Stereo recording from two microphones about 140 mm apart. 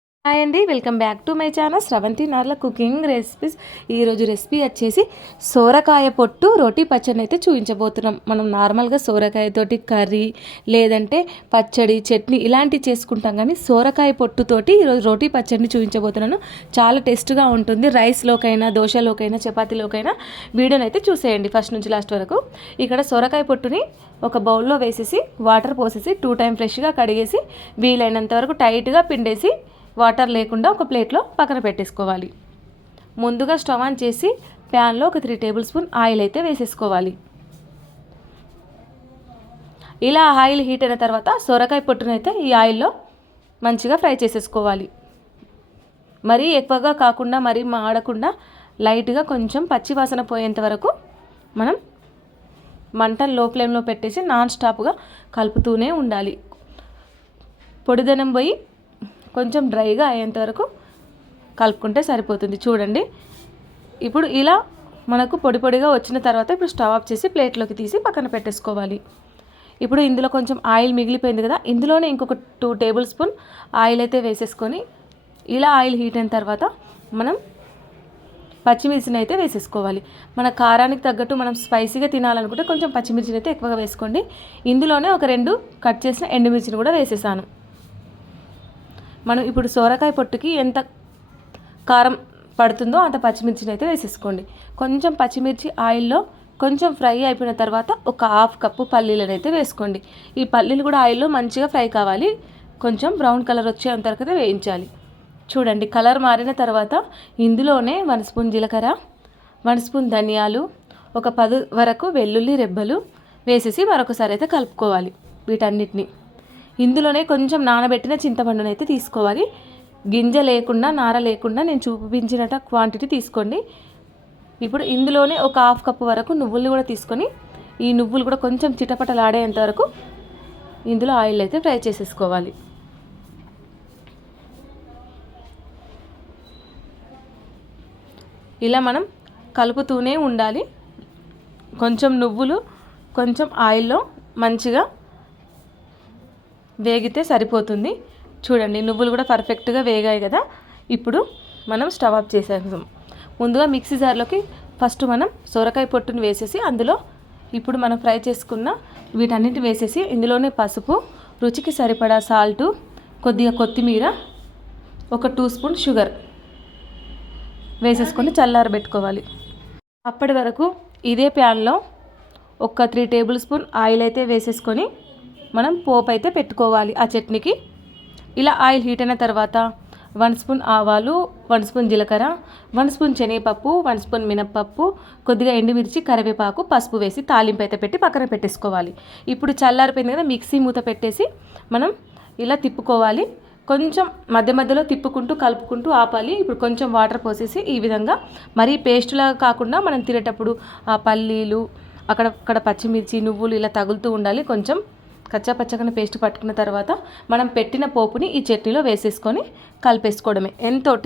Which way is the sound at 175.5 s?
10° right (ahead or behind).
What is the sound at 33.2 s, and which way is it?
A woman's voice, 10° right (ahead or behind).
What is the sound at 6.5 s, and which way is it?
A woman's voice, 30° right (ahead or behind).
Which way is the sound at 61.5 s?
Centre (ahead or behind).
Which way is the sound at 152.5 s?
Centre (ahead or behind).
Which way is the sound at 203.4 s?
Centre (ahead or behind).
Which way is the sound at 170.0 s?
15° left (ahead or behind).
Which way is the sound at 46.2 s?
10° right (ahead or behind).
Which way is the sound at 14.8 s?
40° right (ahead or behind).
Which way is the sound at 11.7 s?
90° right.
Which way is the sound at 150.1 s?
20° left (ahead or behind).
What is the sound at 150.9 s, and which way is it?
Speech, 10° left (ahead or behind).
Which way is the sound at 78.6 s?
10° right (ahead or behind).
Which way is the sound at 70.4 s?
15° right (ahead or behind).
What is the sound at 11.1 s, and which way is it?
Speech, 30° right (ahead or behind).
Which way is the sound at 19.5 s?
5° right (ahead or behind).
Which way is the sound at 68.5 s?
5° right (ahead or behind).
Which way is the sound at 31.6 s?
10° left (ahead or behind).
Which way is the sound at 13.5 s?
40° right (ahead or behind).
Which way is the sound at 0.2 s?
30° left (ahead or behind).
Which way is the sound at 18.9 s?
45° right (ahead or behind).